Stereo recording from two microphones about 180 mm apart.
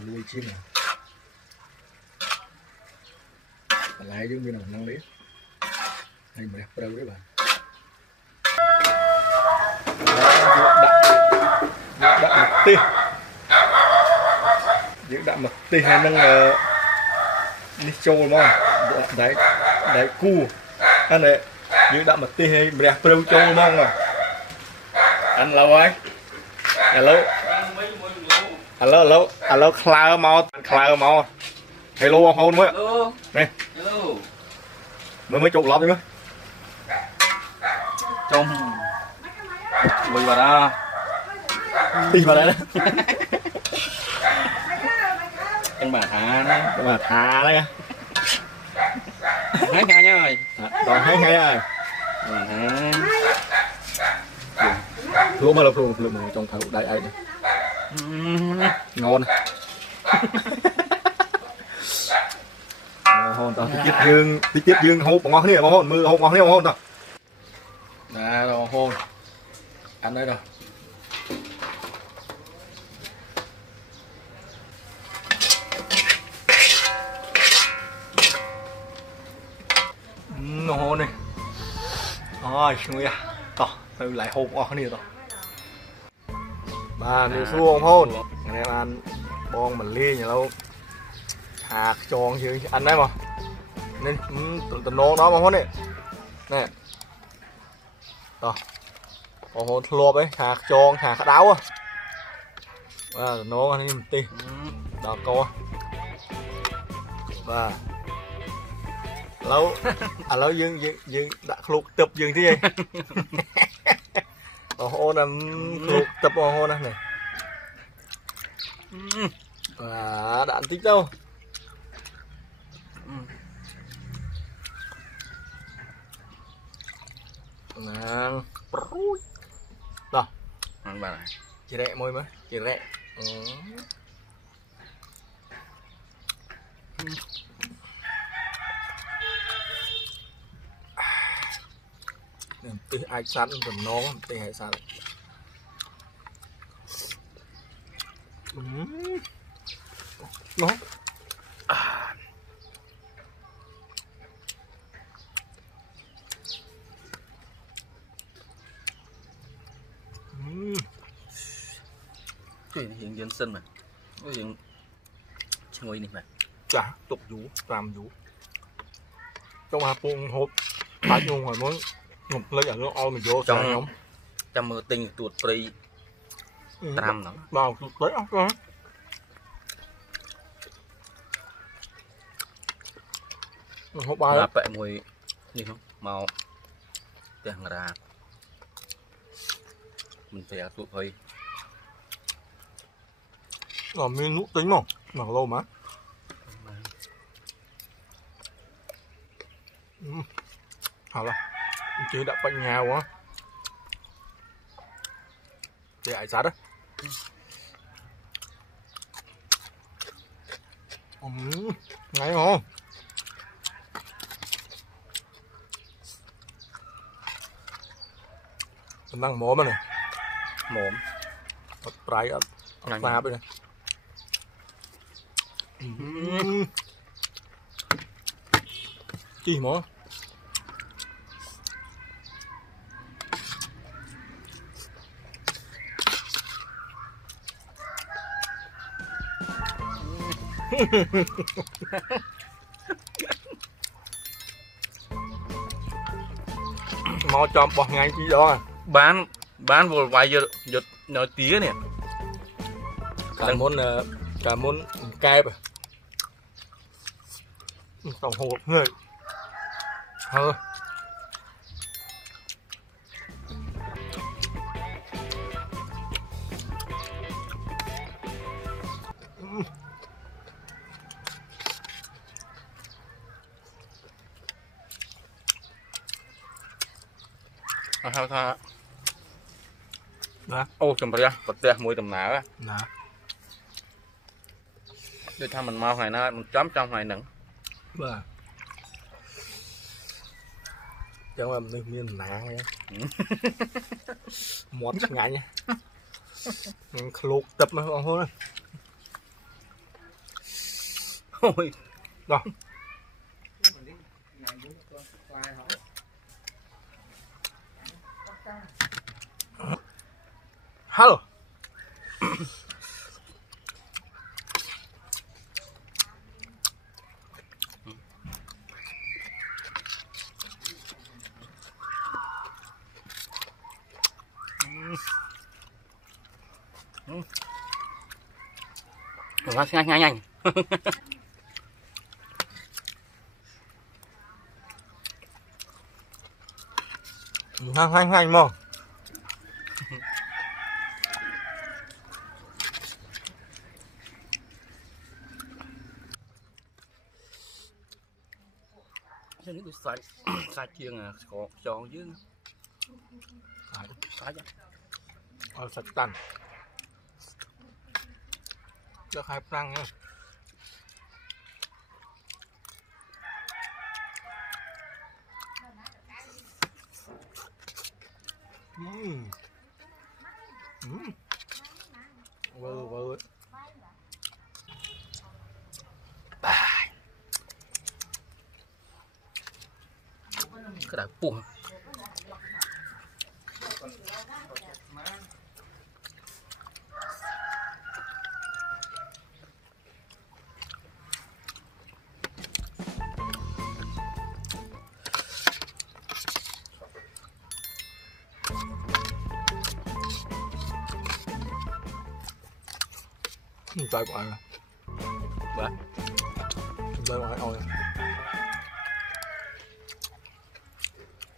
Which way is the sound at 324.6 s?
15° right (ahead or behind).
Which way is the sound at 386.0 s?
15° right (ahead or behind).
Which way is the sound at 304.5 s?
15° right (ahead or behind).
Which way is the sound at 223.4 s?
15° right (ahead or behind).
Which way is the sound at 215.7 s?
20° left (ahead or behind).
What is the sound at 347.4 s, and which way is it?
Owl, 20° left (ahead or behind).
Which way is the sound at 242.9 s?
15° right (ahead or behind).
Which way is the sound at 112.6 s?
10° right (ahead or behind).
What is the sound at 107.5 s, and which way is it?
Speech, 15° left (ahead or behind).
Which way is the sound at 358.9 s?
20° left (ahead or behind).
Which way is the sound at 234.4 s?
20° left (ahead or behind).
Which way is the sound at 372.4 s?
15° left (ahead or behind).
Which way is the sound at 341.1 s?
15° right (ahead or behind).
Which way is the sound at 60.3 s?
25° left (ahead or behind).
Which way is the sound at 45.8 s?
35° left (ahead or behind).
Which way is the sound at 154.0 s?
25° left (ahead or behind).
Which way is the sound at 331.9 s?
10° right (ahead or behind).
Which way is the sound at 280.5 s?
10° left (ahead or behind).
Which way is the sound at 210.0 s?
20° left (ahead or behind).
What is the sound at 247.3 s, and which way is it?
Speech, 15° left (ahead or behind).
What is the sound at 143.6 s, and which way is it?
Filing, 20° left (ahead or behind).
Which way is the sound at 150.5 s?
25° left (ahead or behind).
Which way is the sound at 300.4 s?
20° left (ahead or behind).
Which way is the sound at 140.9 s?
20° left (ahead or behind).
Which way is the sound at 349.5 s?
10° right (ahead or behind).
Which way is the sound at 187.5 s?
10° right (ahead or behind).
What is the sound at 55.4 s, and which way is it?
Speech, 25° left (ahead or behind).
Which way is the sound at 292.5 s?
30° left (ahead or behind).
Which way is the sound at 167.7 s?
15° left (ahead or behind).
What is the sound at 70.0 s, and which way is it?
Speech, 45° left (ahead or behind).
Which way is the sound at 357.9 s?
25° left (ahead or behind).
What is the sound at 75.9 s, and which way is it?
Music, 5° right (ahead or behind).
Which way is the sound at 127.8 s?
25° left (ahead or behind).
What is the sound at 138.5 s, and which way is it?
Crowing, 10° right (ahead or behind).